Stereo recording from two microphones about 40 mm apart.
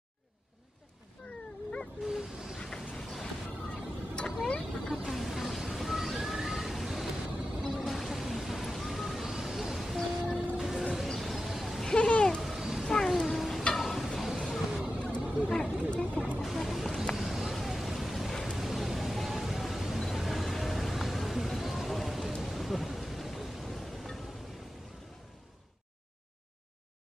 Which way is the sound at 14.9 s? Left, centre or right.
Left.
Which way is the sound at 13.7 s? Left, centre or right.
Centre.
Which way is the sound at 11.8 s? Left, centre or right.
Left.